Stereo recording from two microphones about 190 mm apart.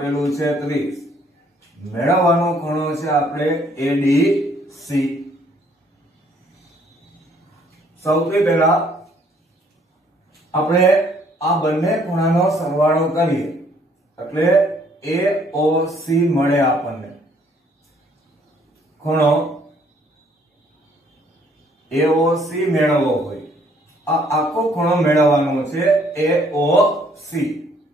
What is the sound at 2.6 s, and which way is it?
A man's voice, 15° left (ahead or behind).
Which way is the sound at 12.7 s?
15° left (ahead or behind).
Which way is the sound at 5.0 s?
Centre (ahead or behind).